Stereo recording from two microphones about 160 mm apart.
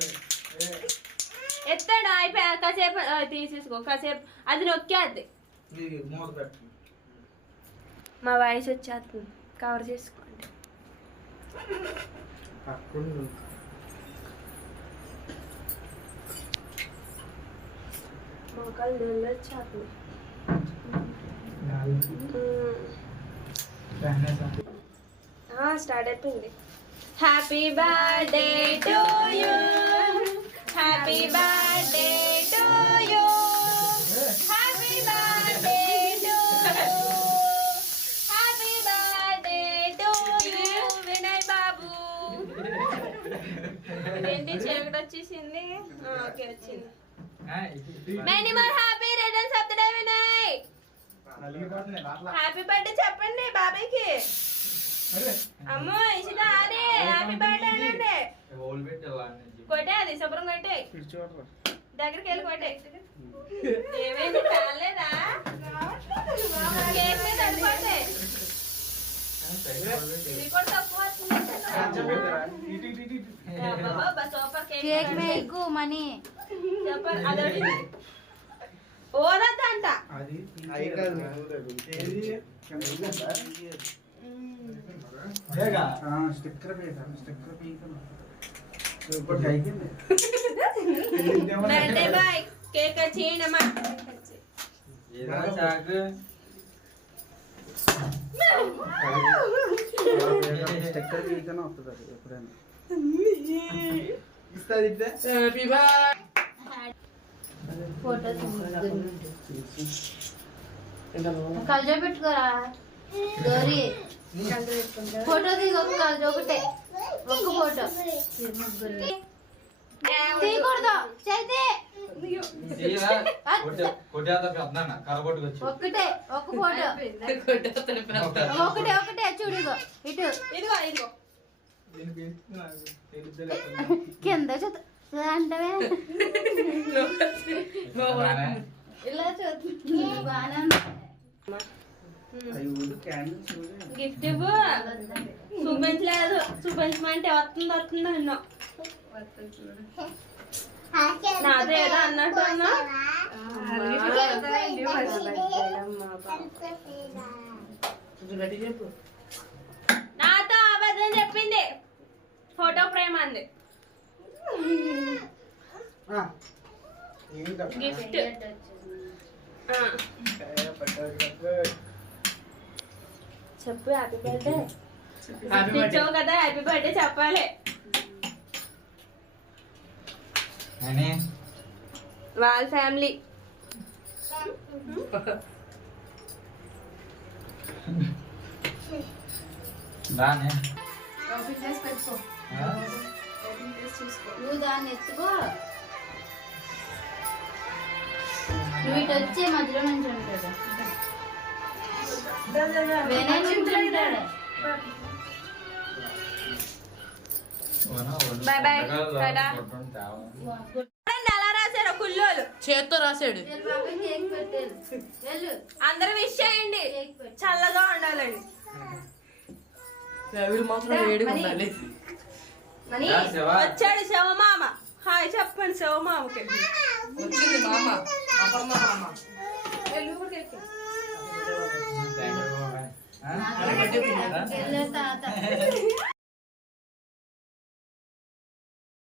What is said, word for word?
ఎత్తాడు అయిపోయా కాసేపు తీసేసుకో కాసేపు అది నొక్కేద్ది మా వాయిస్ వచ్చేస్తుంది కవర్ చేసుకోండి మొక్కలు నీళ్ళు వచ్చేస్తుంది స్టార్ట్ అయిపోయింది happy birthday to you happy birthday to you happy birthday to happy birthday to you Vinay బాబు ఏంటి చీకటి వచ్చేసింది ఓకే వచ్చింది many more happy returns of the day Vinay happy birthday చెప్పండి బాబాయ్కి అమ్మో ఇషిత అరే హ్యాపీ బర్త్డే అనండి కొట్టే అది శుభ్రం కొట్టే దగ్గరికి వెళ్ళి కొట్టే ఏమైంది కాలేదా కేక్ మీద అది కొట్టే ఇది కూడా తక్కువ సూపర్ కేక్ మేకు మనీ సూపర్ అదొకటి ఓదద్దంట sticker sticker birthday boy cake చేయండి అమ్మా స్టిక్కర్ పీకనే వస్తుంది అది ఎప్పుడైనా కలజ పెట్టుకోరా గౌరీ ఫోటో దిగు ఒక కలజ ఒకటే ఒక్క ఫోటో తీయకూడదు చైతే ఒక్కటే ఒక ఫోటో ఒకటే ఒకటే చూడు ఇటు ఇదిగో కింద అంటే ఇలా చూద్దాం గిఫ్ట్ చూపించలేదు చూపించమంటే వస్తుంది వస్తుంది అన్నా నాదేదో అన్నట్టు అన్నా నాతో అబద్ధం చెప్పింది ఫోటో ఫ్రేమ్ అంది గిఫ్ట్ చెప్పు హ్యాపీ బర్త్డే ఇచ్చావు కదా హ్యాపీ బర్త్డే చెప్పాలి వాళ్ళ ఫ్యామిలీ నువ్వు దాన్ని ఎత్తుకో నువ్వు ఇటు వచ్చే మధ్యలో నుంచి ఉంటాడు వినయ్ నుంచి ఉంటాడు బాయ్ బాయ్ అలా రాశాడు కుల్లోలు చేత్తో రాశాడు అందరూ విష్ చేయండి చల్లగా ఉండాలండి వచ్చాడు శివమామ హాయ్ చెప్పండి శివమామకి వచ్చింది మామ మామ తాత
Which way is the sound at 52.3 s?
20° right (ahead or behind).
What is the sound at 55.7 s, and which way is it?
A woman's voice, 20° right (ahead or behind).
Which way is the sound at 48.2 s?
15° right (ahead or behind).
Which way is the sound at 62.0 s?
15° right (ahead or behind).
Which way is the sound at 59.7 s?
20° right (ahead or behind).